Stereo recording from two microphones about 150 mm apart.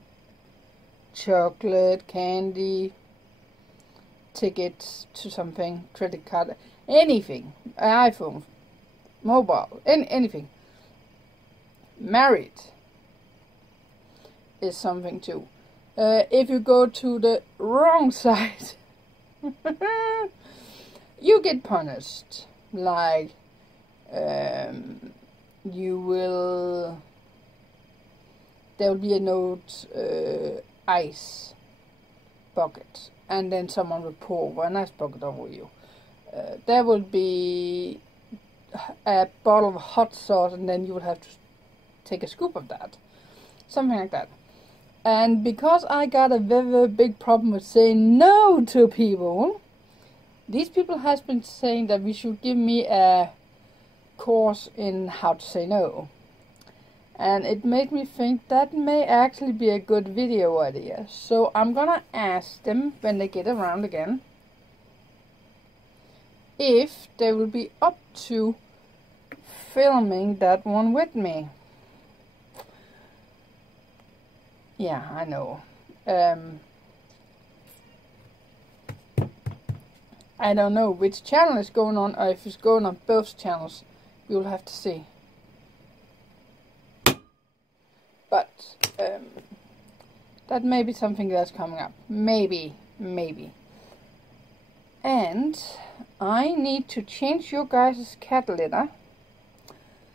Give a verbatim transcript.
chocolate, candy, tickets to something, credit card, anything, an iPhone, mobile, any, anything. Married is something too. Uh, if you go to the wrong side, you get punished. Like, um, you will, there will be a note, uh, ice bucket, and then someone will pour an ice bucket over you. Uh, there will be a bottle of hot sauce, and then you will have to take a scoop of that. Something like that. And because I got a very, very big problem with saying no to people, these people has been saying that we should give me a course in how to say no. And it made me think that may actually be a good video idea. So I'm gonna ask them when they get around again if they will be up to filming that one with me. Yeah, I know. Um, I don't know which channel is going on, or if it's going on both channels. You'll have to see. But um, that may be something that's coming up. Maybe, maybe. And I need to change your guys' cat litter.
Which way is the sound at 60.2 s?
5° left (ahead or behind).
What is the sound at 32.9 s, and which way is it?
A woman's voice, centre (ahead or behind).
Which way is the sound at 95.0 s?
10° left (ahead or behind).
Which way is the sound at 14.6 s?
Centre (ahead or behind).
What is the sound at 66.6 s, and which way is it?
A woman's voice, centre (ahead or behind).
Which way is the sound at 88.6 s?
10° left (ahead or behind).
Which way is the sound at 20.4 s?
Centre (ahead or behind).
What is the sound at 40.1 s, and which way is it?
Speech, 10° left (ahead or behind).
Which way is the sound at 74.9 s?
35° left (ahead or behind).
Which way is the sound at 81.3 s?
35° left (ahead or behind).